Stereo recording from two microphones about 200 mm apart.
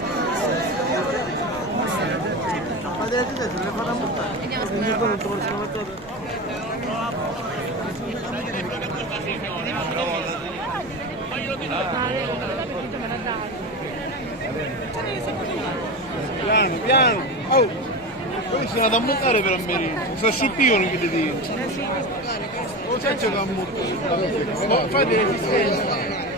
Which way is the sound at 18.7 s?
45° left (ahead or behind).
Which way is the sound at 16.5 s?
55° left (ahead or behind).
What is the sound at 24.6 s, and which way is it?
Speech, 50° left (ahead or behind).